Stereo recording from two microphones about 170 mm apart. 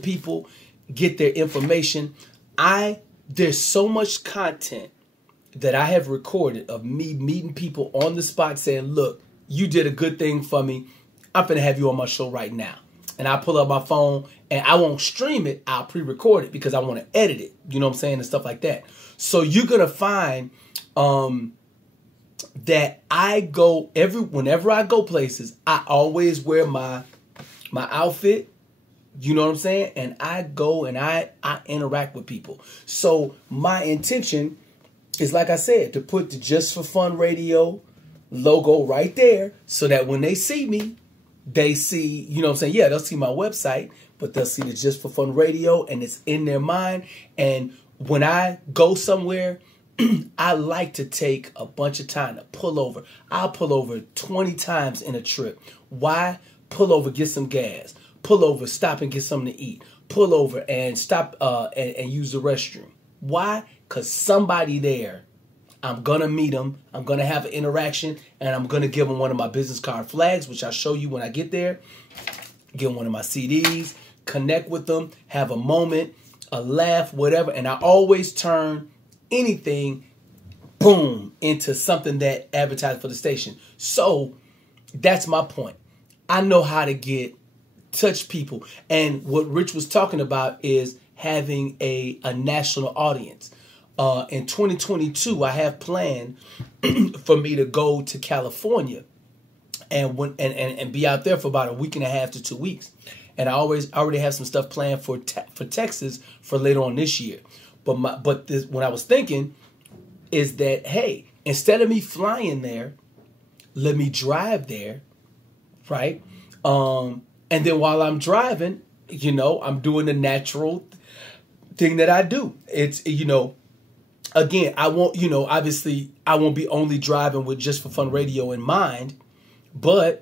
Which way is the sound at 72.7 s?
Centre (ahead or behind).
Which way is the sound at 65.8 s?
5° left (ahead or behind).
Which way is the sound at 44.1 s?
15° left (ahead or behind).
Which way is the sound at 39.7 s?
Centre (ahead or behind).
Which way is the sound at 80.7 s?
20° left (ahead or behind).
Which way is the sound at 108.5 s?
5° left (ahead or behind).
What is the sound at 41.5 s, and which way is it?
Speech, 15° left (ahead or behind).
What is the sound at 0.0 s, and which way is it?
Speech, centre (ahead or behind).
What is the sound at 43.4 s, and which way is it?
Speech, centre (ahead or behind).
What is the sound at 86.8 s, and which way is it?
Speech, 5° left (ahead or behind).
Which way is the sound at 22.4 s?
Centre (ahead or behind).